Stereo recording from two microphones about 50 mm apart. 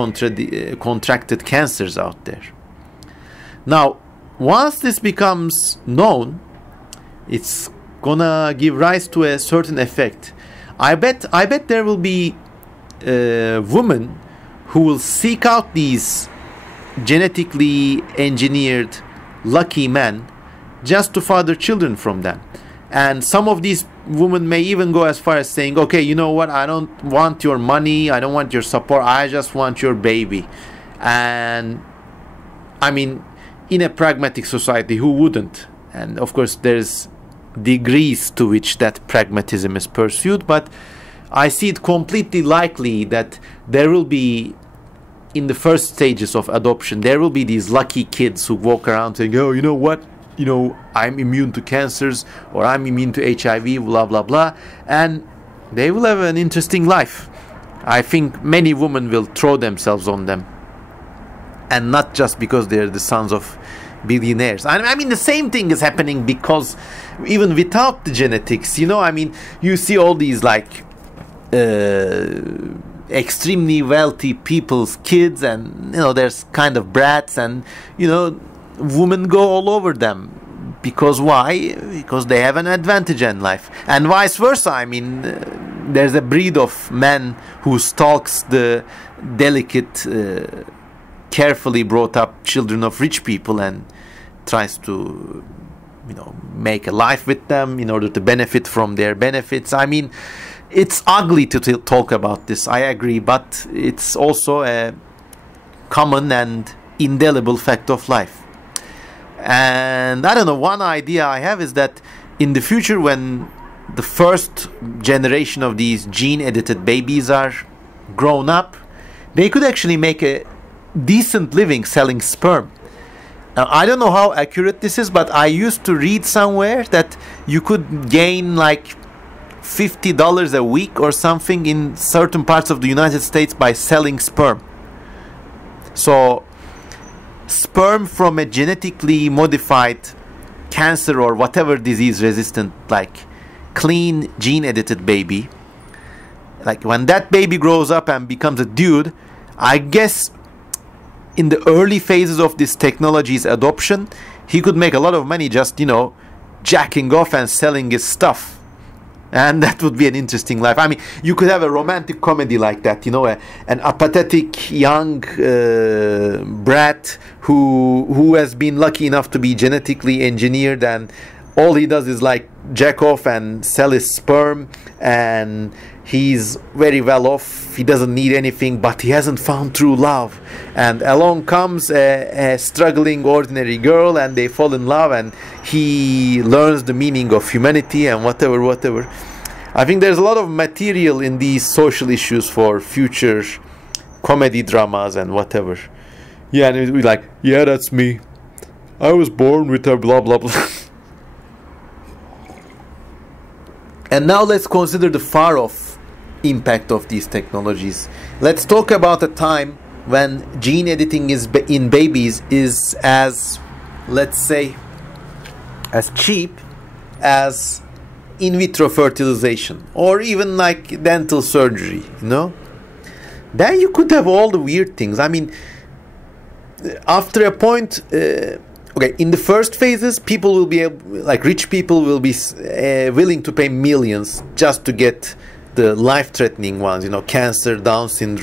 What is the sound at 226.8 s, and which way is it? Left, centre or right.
Speech, centre.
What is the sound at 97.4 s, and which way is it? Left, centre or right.
Speech, centre.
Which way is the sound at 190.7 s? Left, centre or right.
Centre.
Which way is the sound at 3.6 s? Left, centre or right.
Centre.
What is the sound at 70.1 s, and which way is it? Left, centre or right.
Speech, centre.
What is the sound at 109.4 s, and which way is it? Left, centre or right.
Speech, centre.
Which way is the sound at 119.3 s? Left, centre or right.
Centre.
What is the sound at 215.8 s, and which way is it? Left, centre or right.
Speech, left.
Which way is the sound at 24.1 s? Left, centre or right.
Centre.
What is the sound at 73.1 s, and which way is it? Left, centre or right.
Speech, centre.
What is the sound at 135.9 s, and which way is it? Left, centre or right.
Speech, centre.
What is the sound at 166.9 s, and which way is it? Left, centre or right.
Speech, centre.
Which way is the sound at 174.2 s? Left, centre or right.
Centre.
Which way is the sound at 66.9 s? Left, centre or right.
Centre.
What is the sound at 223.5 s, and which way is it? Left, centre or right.
Speech, centre.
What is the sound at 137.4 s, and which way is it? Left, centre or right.
Speech, centre.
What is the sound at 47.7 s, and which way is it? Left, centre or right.
A man's voice, centre.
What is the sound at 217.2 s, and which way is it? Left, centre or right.
Speech, centre.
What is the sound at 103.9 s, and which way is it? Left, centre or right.
Speech, centre.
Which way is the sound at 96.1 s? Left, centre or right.
Centre.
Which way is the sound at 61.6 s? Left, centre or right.
Centre.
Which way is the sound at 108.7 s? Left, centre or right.
Centre.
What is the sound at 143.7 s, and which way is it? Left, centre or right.
Speech, centre.